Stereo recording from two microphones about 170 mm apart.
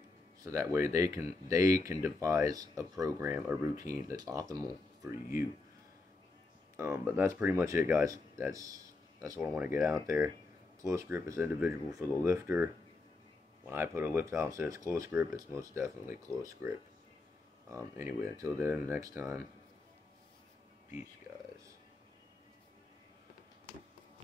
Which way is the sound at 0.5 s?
15° right (ahead or behind).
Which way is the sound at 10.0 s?
20° right (ahead or behind).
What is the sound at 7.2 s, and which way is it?
Speech, 15° right (ahead or behind).